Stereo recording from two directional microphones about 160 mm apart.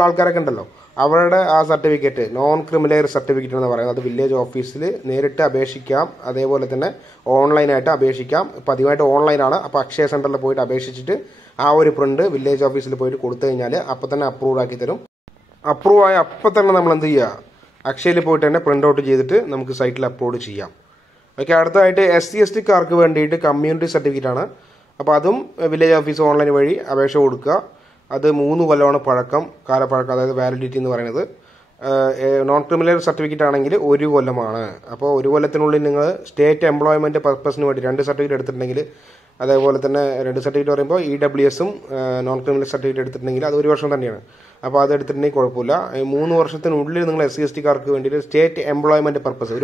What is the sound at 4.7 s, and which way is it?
A man's voice, 20° left (ahead or behind).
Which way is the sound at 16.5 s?
20° left (ahead or behind).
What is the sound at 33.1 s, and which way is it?
Speech, 5° left (ahead or behind).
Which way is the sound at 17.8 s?
5° left (ahead or behind).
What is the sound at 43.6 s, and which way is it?
Speech, centre (ahead or behind).